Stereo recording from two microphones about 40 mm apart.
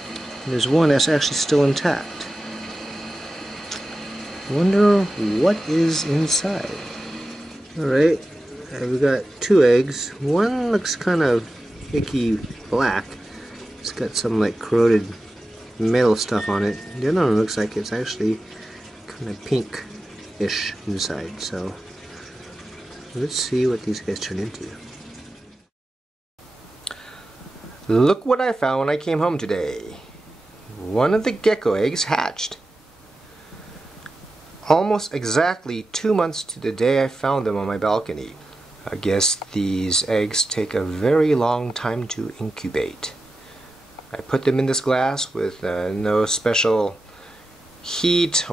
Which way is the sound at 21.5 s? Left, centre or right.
Centre.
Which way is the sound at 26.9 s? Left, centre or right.
Centre.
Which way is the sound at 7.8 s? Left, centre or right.
Centre.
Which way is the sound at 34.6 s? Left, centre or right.
Centre.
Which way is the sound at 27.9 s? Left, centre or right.
Centre.